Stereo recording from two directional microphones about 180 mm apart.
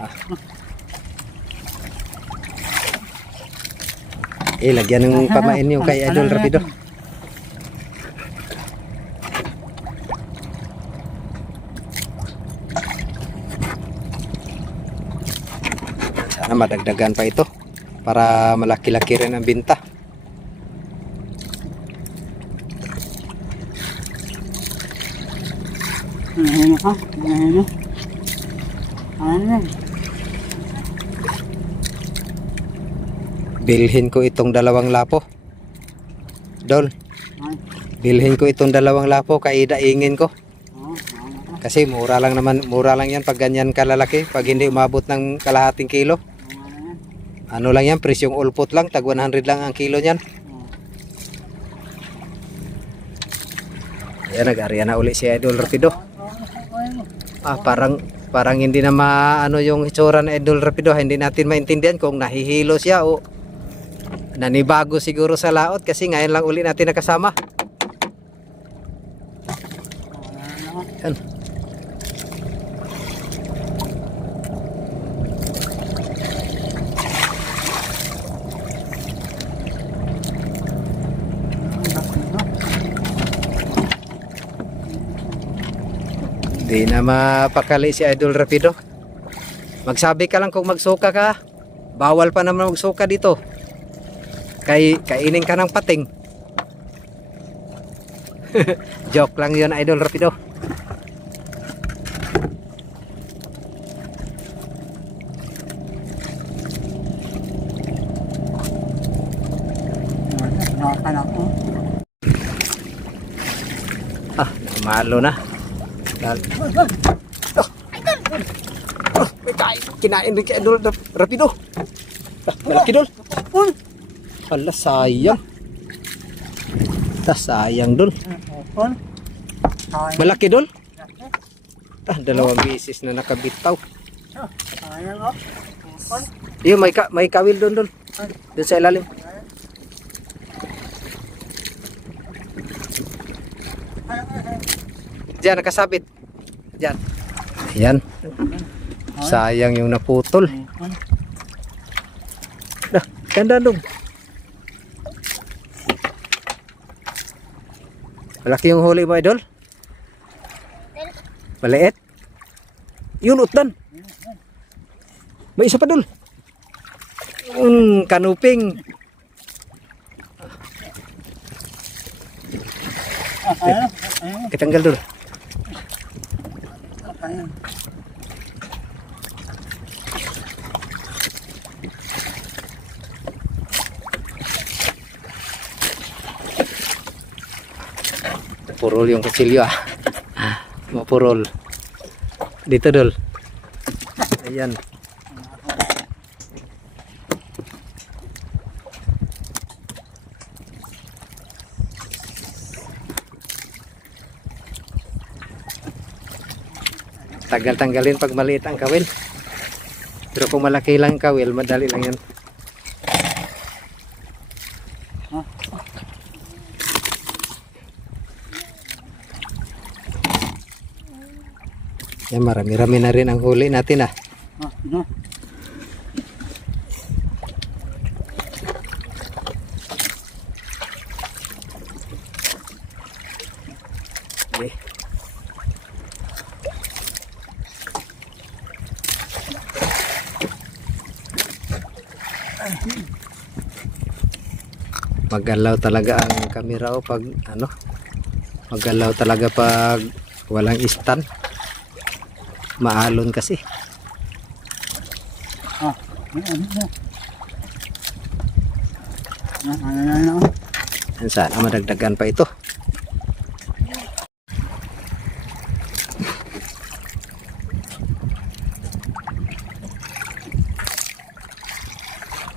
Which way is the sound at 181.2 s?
55° right (ahead or behind).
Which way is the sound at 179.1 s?
45° right (ahead or behind).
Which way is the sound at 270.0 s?
30° right (ahead or behind).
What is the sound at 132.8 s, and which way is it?
Speech, 35° left (ahead or behind).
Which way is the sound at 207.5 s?
5° right (ahead or behind).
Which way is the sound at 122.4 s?
35° left (ahead or behind).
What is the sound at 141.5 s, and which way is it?
Boat, 60° right (ahead or behind).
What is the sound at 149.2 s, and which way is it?
Speech, centre (ahead or behind).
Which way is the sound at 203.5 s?
55° right (ahead or behind).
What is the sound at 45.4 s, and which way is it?
Speech, 5° left (ahead or behind).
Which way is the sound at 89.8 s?
Centre (ahead or behind).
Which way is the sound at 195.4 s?
10° right (ahead or behind).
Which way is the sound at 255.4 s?
35° right (ahead or behind).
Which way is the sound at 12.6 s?
55° right (ahead or behind).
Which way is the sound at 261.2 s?
5° left (ahead or behind).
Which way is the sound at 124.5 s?
35° left (ahead or behind).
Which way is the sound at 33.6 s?
Centre (ahead or behind).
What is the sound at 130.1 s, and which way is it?
Speech, 40° left (ahead or behind).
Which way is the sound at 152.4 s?
50° right (ahead or behind).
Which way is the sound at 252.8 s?
5° left (ahead or behind).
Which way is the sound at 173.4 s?
10° left (ahead or behind).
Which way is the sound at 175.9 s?
50° right (ahead or behind).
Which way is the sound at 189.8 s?
10° left (ahead or behind).